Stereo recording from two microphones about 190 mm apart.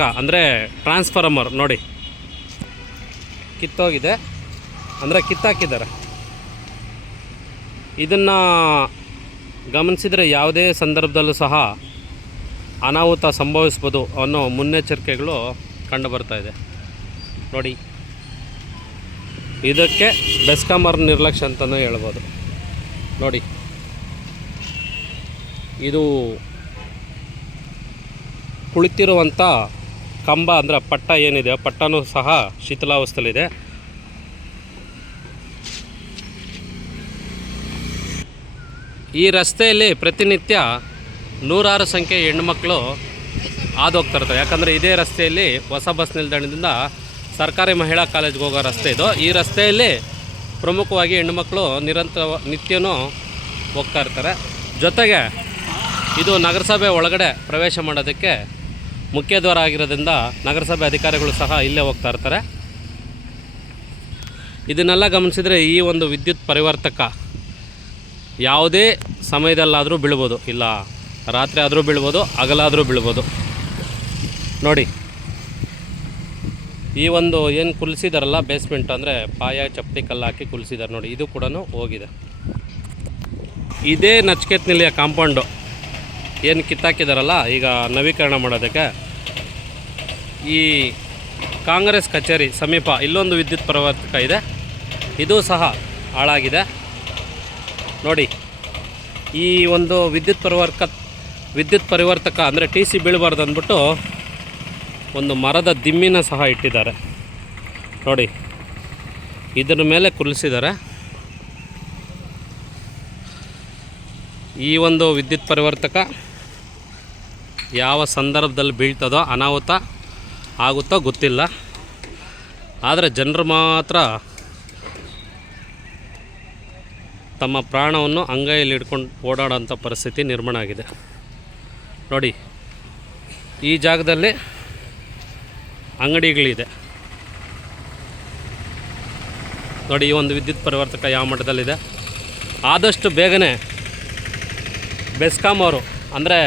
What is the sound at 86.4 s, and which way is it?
Speech, 5° right (ahead or behind).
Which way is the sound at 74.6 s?
10° right (ahead or behind).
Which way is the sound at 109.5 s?
5° left (ahead or behind).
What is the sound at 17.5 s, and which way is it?
Speech, centre (ahead or behind).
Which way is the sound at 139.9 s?
Centre (ahead or behind).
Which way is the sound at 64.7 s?
Centre (ahead or behind).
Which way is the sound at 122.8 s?
Centre (ahead or behind).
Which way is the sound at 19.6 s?
10° left (ahead or behind).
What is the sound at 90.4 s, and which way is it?
Speech, 5° right (ahead or behind).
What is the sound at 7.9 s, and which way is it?
Speech, 15° left (ahead or behind).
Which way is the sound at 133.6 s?
Centre (ahead or behind).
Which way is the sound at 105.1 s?
5° left (ahead or behind).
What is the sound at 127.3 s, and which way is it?
Speech, centre (ahead or behind).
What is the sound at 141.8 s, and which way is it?
Vehicle, 25° left (ahead or behind).